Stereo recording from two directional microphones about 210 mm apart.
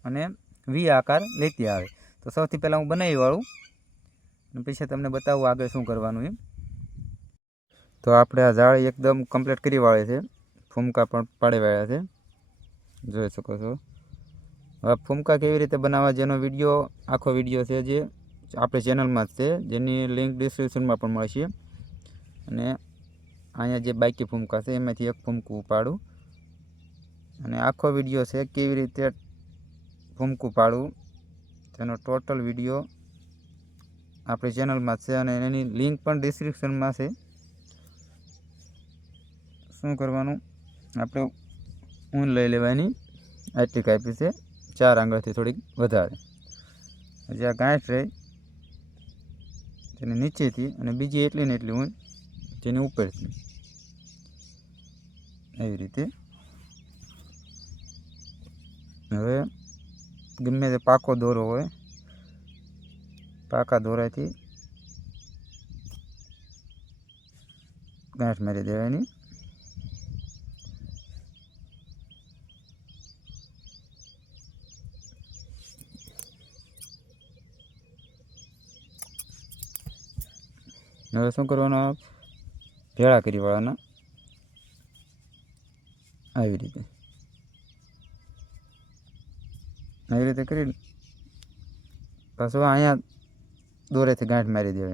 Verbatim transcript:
અને વી આકાર લેતી આવે। તો સૌથી પહેલાં હું બનાવી વાળું અને પછી તમને બતાવું આગળ શું કરવાનું એમ। તો આપણે આ જાળી એકદમ કમ્પ્લીટ કરી વાળી છે, ફૂમકા પણ પાડી વાળ્યા છે, જોઈ શકો છો। હવે ફૂમકા કેવી રીતે બનાવવા જેનો વિડીયો આખો વિડીયો છે જે આપણે ચેનલમાં જ છે, જેની લિંક ડિસ્ક્રિપ્શનમાં પણ મળશે। અને અહીંયા જે બાકી ફૂમકા છે એમાંથી એક ફૂમકું ઉપાડું અને આખો વિડીયો છે કેવી રીતે ફૂમકું પાડવું તેનો ટોટલ વિડીયો આપણી ચેનલમાં છે અને એની લિંક પણ ડિસ્ક્રિપ્શનમાં છે। શું કરવાનું, આપણે ઊન લઈ લેવાની, આટલી કાપી છે ચાર આંગળથી થોડીક વધારે, જે આ ગાંઠ રહી તેની નીચેથી અને બીજી એટલી ને એટલી ઊન તેની ઉપરથી, એવી રીતે। હવે ગમે તે પાકો દોરો હોય, પાકા દોરાથી ગાંઠ મારી દેવાની। હવે શું કરવાનું, ભેળા કરી વાળાના આવી રીતે આવી રીતે કરી પાછું અહીંયા દોરેથી ગાંઠ મારી દેવાની।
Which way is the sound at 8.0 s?
15° right (ahead or behind).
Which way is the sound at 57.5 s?
50° left (ahead or behind).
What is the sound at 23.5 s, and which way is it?
Speech, 20° right (ahead or behind).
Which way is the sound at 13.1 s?
20° right (ahead or behind).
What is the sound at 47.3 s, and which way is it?
Speech, 15° right (ahead or behind).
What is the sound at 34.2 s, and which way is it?
Speech, 20° right (ahead or behind).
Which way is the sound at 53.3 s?
55° left (ahead or behind).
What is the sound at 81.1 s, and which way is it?
Speech, 20° right (ahead or behind).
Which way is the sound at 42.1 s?
Centre (ahead or behind).